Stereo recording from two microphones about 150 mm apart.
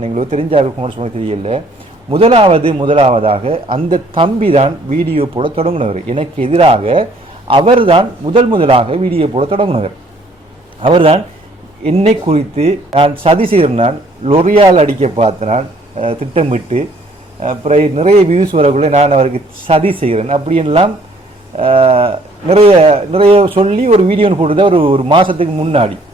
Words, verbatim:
எங்களுக்கு தெரிஞ்சாக குமாரசுவாமி தெரியல. முதலாவது முதலாவதாக அந்த தம்பி தான் வீடியோ போட தொடங்கினவர். எனக்கு எதிராக அவர் தான் முதல் முதலாக வீடியோ போட தொடங்கினவர். அவர் தான் என்னை குறித்து நான் சதி செய்திருந்தான், லொரியால் அடிக்க பார்த்தினான் திட்டமிட்டு, அப்புறம் நிறைய வியூஸ் வரக்குள்ள நான் அவருக்கு சதி செய்கிறேன் அப்படின்லாம் நிறைய நிறைய சொல்லி ஒரு வீடியோ போட்டுதான் ஒரு ஒரு மாதத்துக்கு முன்னாடி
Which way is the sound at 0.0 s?
45° right (ahead or behind).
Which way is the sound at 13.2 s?
40° right (ahead or behind).